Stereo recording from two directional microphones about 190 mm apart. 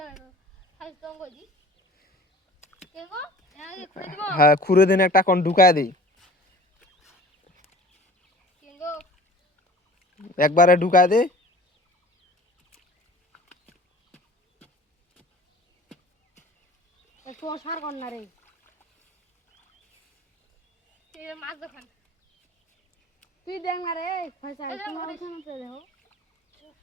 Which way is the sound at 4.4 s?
55° left (ahead or behind).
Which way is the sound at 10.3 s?
45° left (ahead or behind).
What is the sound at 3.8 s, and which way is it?
Speech, 40° left (ahead or behind).